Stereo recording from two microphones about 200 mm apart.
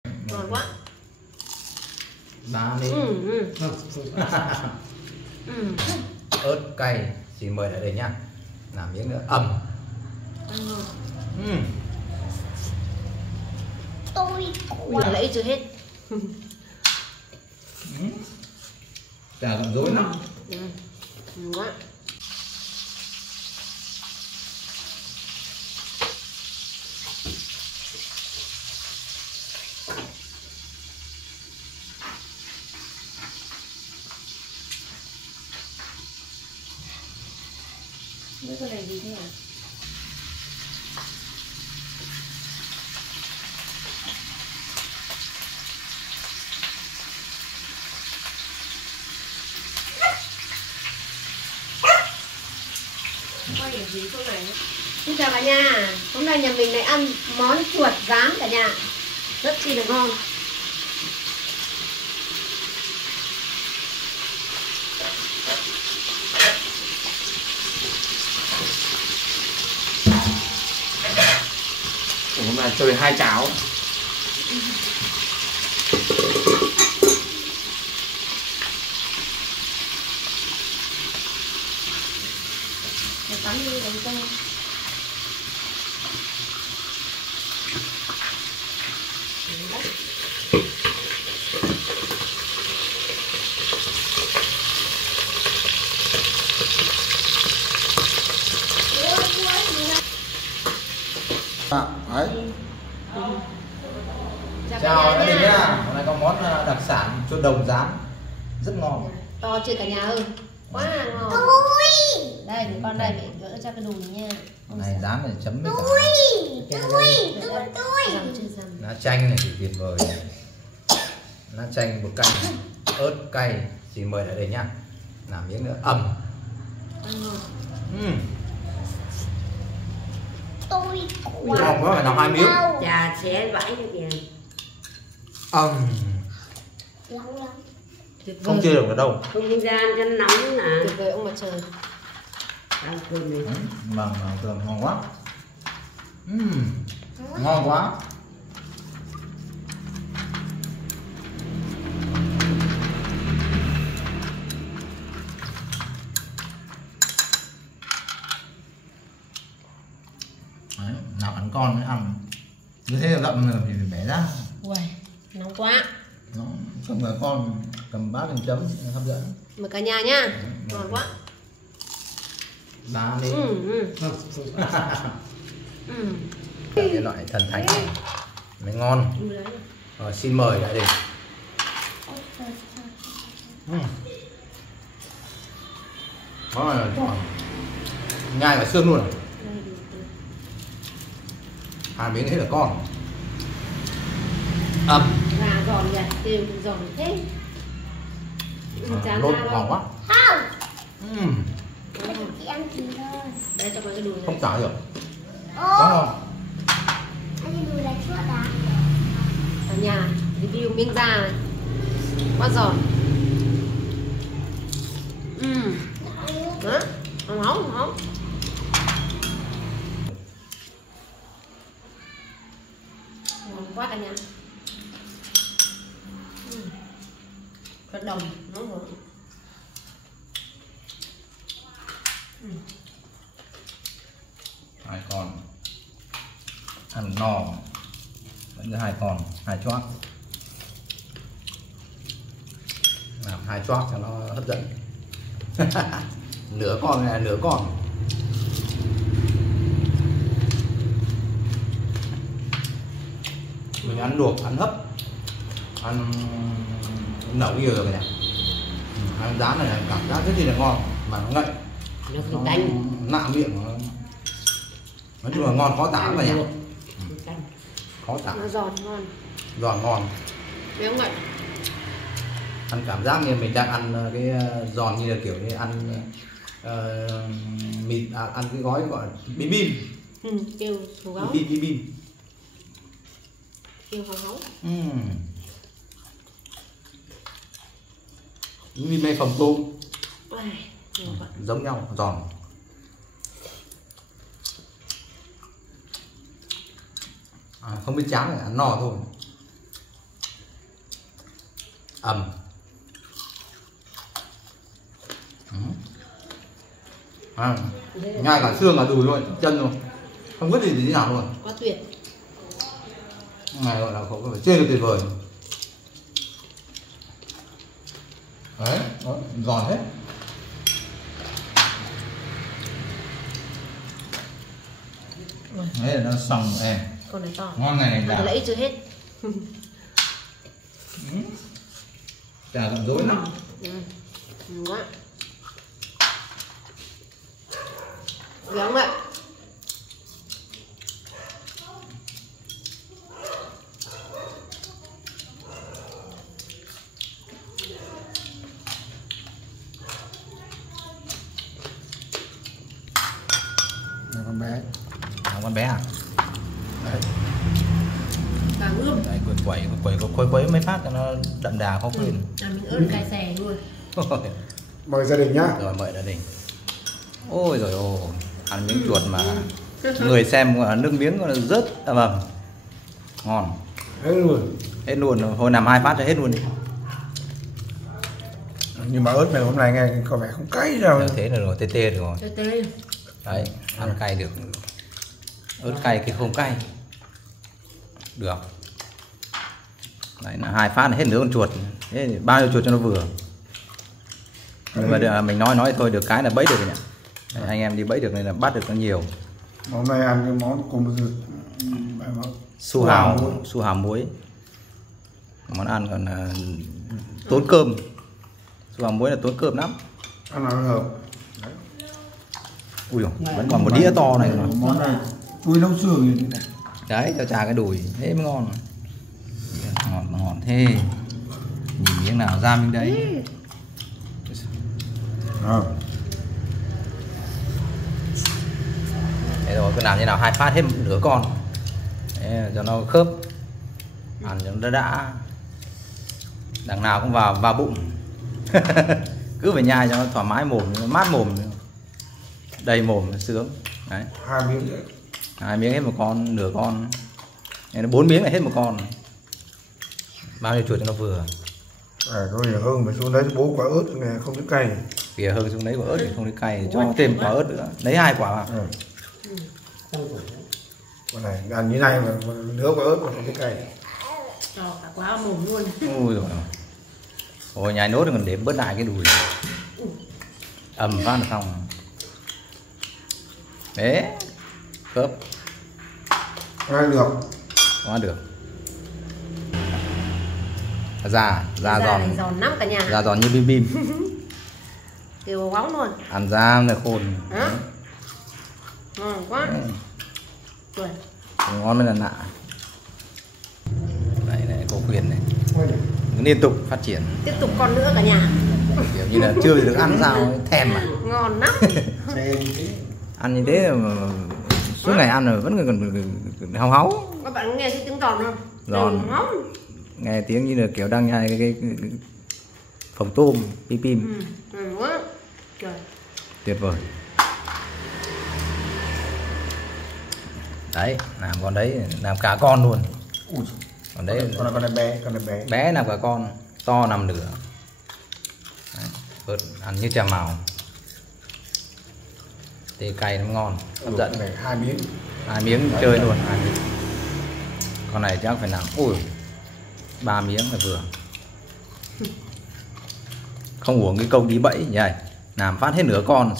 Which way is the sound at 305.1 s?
10° left (ahead or behind).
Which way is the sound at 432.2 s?
5° left (ahead or behind).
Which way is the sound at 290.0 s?
35° right (ahead or behind).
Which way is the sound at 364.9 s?
15° left (ahead or behind).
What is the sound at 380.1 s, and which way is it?
Speech, centre (ahead or behind).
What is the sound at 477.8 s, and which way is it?
A man's voice, centre (ahead or behind).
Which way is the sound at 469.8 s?
60° left (ahead or behind).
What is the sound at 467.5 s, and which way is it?
Speech, 5° left (ahead or behind).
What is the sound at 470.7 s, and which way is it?
Speech, 5° left (ahead or behind).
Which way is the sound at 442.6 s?
5° left (ahead or behind).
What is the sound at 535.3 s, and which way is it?
Speech, 5° left (ahead or behind).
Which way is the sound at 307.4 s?
10° left (ahead or behind).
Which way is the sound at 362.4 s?
50° left (ahead or behind).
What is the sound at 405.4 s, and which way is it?
Speech, centre (ahead or behind).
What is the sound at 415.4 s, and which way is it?
Speech, 5° right (ahead or behind).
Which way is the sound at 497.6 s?
15° left (ahead or behind).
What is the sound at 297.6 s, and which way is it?
Speech, 5° left (ahead or behind).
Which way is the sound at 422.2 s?
Centre (ahead or behind).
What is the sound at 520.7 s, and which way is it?
A man's voice, 5° left (ahead or behind).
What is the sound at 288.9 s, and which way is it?
Speech, 10° left (ahead or behind).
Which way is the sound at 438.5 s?
Centre (ahead or behind).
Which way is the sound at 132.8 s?
65° left (ahead or behind).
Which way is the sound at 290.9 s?
10° left (ahead or behind).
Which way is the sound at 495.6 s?
55° right (ahead or behind).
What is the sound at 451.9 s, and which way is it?
Speech, centre (ahead or behind).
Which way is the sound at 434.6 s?
5° left (ahead or behind).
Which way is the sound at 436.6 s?
5° left (ahead or behind).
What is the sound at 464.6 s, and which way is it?
Speech, 65° left (ahead or behind).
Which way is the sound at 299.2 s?
5° left (ahead or behind).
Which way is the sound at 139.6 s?
65° left (ahead or behind).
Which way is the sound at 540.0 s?
5° left (ahead or behind).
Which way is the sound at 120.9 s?
15° right (ahead or behind).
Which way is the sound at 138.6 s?
Centre (ahead or behind).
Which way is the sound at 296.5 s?
10° left (ahead or behind).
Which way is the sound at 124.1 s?
10° left (ahead or behind).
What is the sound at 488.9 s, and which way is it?
A man's voice, 5° left (ahead or behind).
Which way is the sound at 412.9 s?
5° left (ahead or behind).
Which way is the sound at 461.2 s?
5° left (ahead or behind).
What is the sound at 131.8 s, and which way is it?
Speech, 10° left (ahead or behind).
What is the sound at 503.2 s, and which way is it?
A man's voice, 5° left (ahead or behind).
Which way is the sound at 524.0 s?
Centre (ahead or behind).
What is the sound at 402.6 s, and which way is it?
Speech, centre (ahead or behind).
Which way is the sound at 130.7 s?
20° right (ahead or behind).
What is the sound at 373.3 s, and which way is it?
Speech, 5° left (ahead or behind).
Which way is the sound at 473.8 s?
5° left (ahead or behind).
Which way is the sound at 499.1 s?
15° left (ahead or behind).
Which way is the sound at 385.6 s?
Centre (ahead or behind).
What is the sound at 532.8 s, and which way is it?
Speech, 5° left (ahead or behind).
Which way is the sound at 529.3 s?
5° left (ahead or behind).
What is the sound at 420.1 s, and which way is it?
Speech, centre (ahead or behind).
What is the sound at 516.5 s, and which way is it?
A man's voice, 5° left (ahead or behind).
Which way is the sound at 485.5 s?
5° left (ahead or behind).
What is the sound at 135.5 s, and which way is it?
Speech, 10° left (ahead or behind).